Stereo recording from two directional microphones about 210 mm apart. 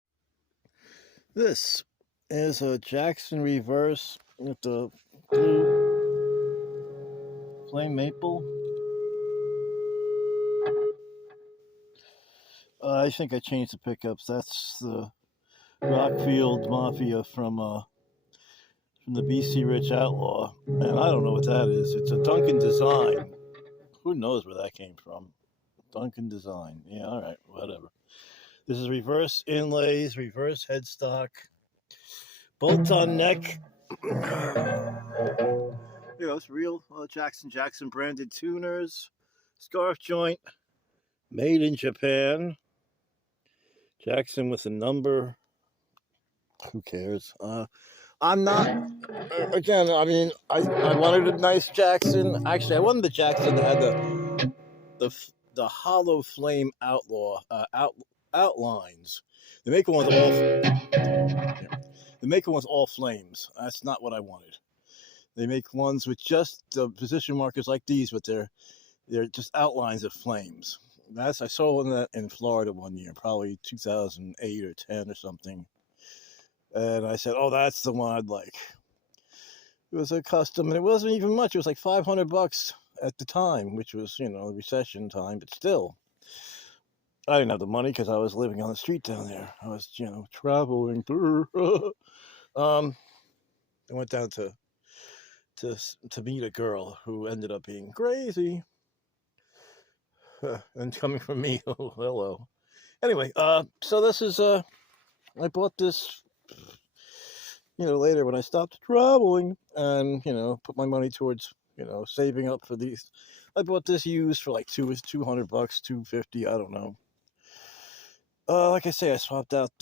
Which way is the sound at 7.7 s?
30° left (ahead or behind).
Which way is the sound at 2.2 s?
30° left (ahead or behind).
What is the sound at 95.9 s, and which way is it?
Speech, 25° left (ahead or behind).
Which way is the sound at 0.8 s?
50° left (ahead or behind).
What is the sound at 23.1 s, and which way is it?
Music, 5° right (ahead or behind).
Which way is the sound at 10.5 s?
5° left (ahead or behind).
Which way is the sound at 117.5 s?
30° left (ahead or behind).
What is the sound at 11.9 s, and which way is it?
Speech, 25° left (ahead or behind).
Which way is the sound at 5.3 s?
Centre (ahead or behind).